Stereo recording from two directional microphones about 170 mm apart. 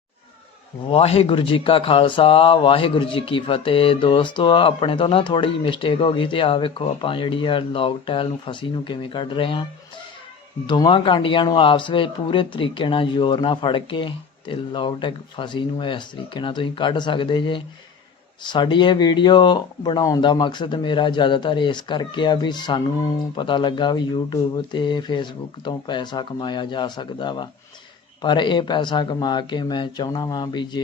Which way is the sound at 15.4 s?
30° left (ahead or behind).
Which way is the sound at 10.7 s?
30° left (ahead or behind).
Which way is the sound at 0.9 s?
35° left (ahead or behind).